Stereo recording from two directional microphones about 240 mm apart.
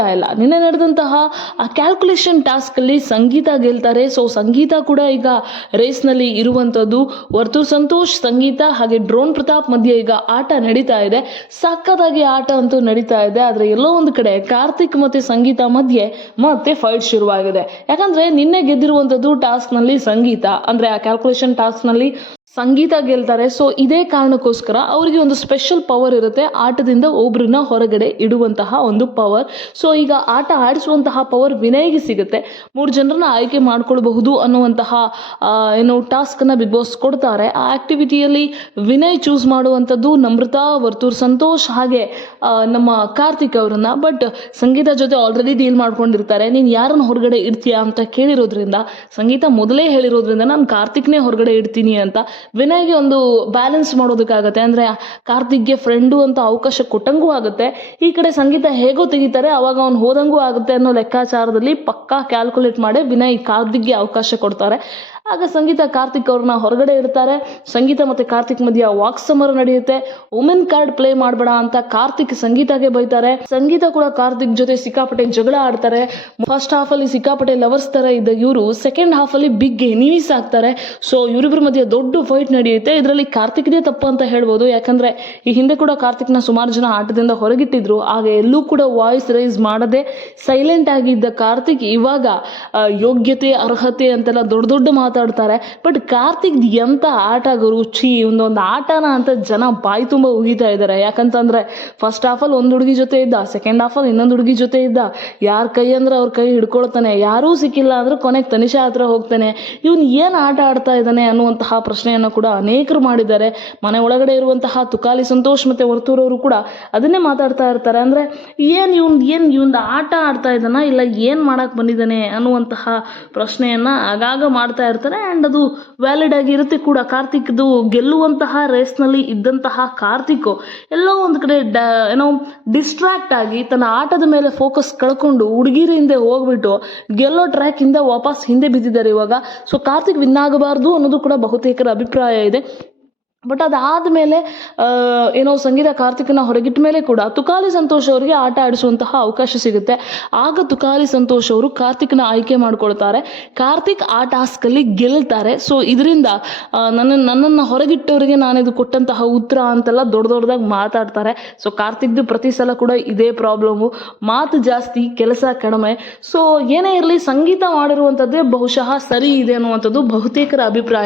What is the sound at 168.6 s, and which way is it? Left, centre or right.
A woman's voice, centre.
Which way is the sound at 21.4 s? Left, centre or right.
Centre.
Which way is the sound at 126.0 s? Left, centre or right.
Centre.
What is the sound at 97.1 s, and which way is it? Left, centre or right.
Speech, centre.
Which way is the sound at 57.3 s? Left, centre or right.
Centre.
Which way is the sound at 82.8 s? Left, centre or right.
Right.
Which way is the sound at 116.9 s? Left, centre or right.
Centre.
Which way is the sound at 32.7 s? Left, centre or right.
Right.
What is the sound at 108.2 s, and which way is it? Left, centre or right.
A woman's voice, centre.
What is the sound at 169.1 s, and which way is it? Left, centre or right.
A woman's voice, centre.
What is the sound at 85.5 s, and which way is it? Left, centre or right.
A man's voice, centre.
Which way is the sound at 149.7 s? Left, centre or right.
Centre.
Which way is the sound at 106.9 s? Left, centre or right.
Centre.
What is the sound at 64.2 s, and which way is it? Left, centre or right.
A woman's voice, centre.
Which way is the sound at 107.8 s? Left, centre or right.
Centre.